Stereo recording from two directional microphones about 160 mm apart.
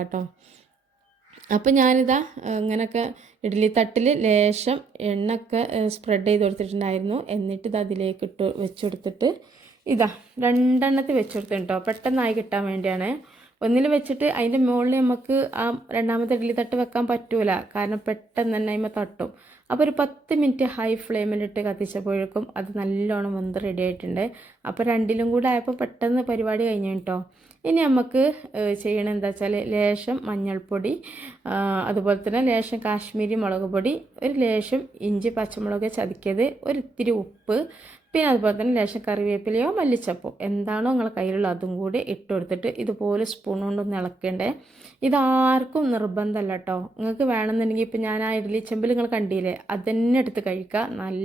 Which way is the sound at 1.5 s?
50° right (ahead or behind).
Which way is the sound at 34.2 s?
10° right (ahead or behind).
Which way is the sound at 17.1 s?
10° right (ahead or behind).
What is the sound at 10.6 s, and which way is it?
Speech, 5° right (ahead or behind).